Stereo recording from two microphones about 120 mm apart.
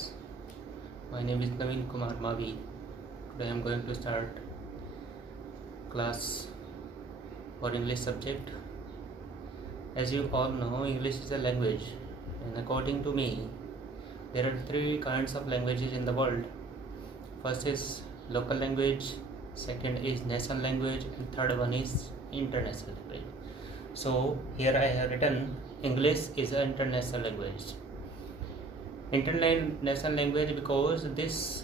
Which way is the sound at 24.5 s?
70° left (ahead or behind).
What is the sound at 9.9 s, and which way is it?
A man's voice, 45° left (ahead or behind).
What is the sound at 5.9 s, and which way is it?
Speech, 45° left (ahead or behind).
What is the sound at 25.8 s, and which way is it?
Speech, 50° left (ahead or behind).